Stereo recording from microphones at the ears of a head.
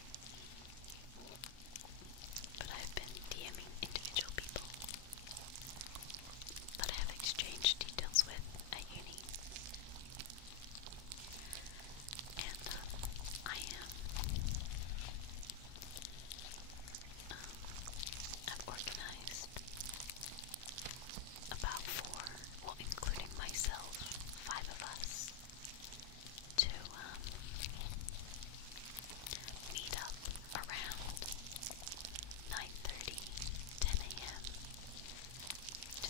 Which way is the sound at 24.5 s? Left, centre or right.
Left.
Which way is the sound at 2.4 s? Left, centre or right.
Left.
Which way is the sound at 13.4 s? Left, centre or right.
Left.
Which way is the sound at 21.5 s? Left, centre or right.
Left.